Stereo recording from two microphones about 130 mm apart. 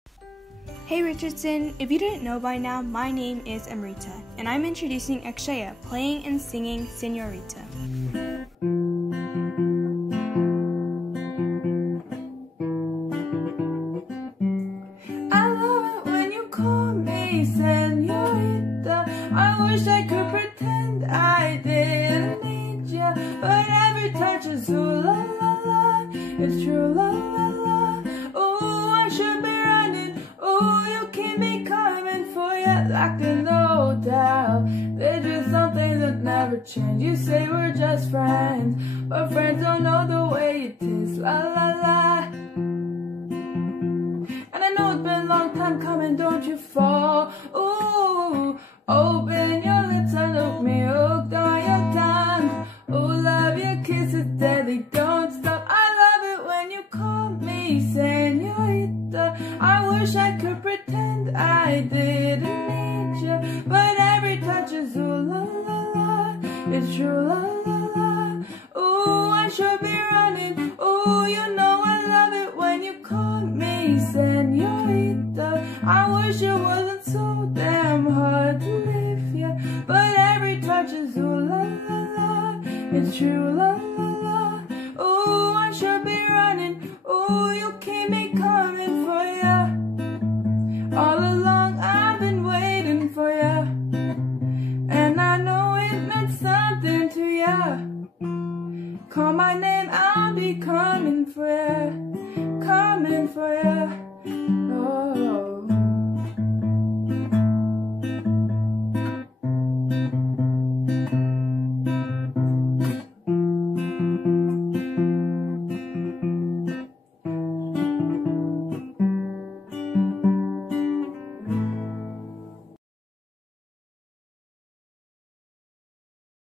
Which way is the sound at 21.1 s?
20° right (ahead or behind).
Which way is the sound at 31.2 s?
20° right (ahead or behind).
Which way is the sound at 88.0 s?
20° right (ahead or behind).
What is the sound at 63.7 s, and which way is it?
Music, 20° right (ahead or behind).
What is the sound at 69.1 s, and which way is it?
Music, 20° right (ahead or behind).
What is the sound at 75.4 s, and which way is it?
Music, 20° right (ahead or behind).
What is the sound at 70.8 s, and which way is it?
Music, 20° right (ahead or behind).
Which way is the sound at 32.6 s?
20° right (ahead or behind).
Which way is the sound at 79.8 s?
20° right (ahead or behind).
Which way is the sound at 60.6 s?
20° right (ahead or behind).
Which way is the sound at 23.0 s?
20° right (ahead or behind).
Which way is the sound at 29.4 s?
20° right (ahead or behind).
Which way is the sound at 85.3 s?
15° right (ahead or behind).